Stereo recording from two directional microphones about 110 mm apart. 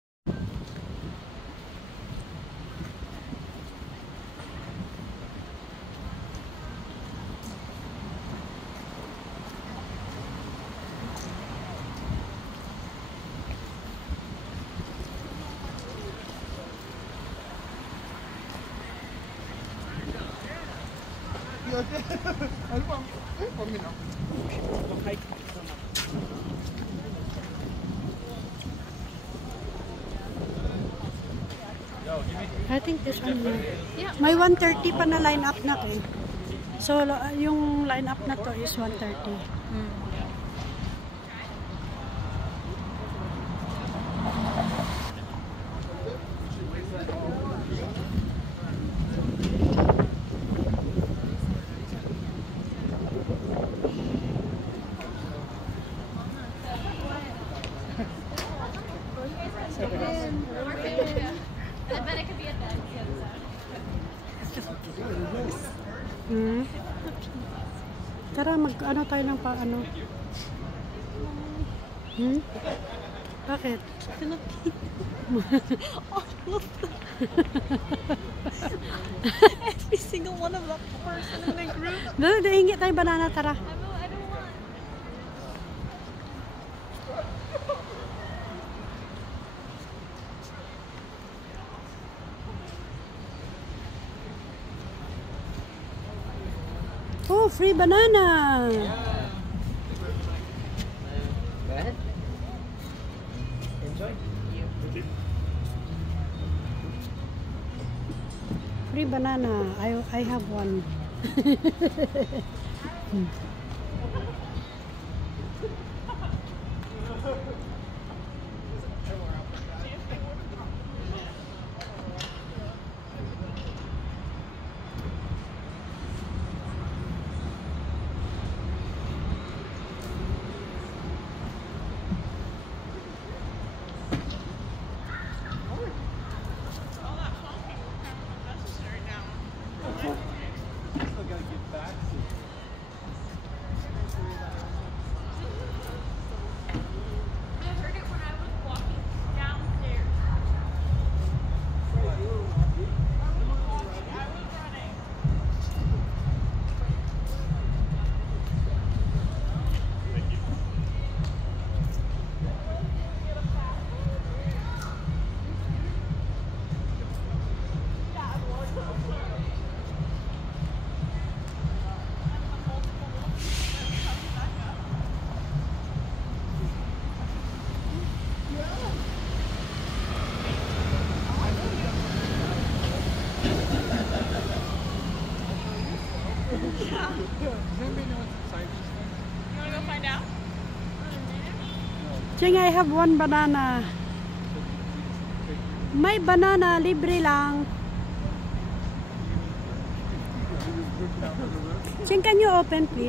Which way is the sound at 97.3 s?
35° right (ahead or behind).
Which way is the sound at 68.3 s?
35° right (ahead or behind).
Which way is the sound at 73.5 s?
20° right (ahead or behind).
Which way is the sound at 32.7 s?
15° right (ahead or behind).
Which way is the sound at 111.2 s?
35° right (ahead or behind).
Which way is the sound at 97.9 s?
50° right (ahead or behind).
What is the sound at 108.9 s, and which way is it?
Speech, 25° right (ahead or behind).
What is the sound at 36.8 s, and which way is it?
Speech, 15° right (ahead or behind).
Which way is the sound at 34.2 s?
35° right (ahead or behind).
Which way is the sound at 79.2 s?
5° right (ahead or behind).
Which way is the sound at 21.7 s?
25° right (ahead or behind).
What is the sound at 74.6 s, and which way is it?
Speech, 10° right (ahead or behind).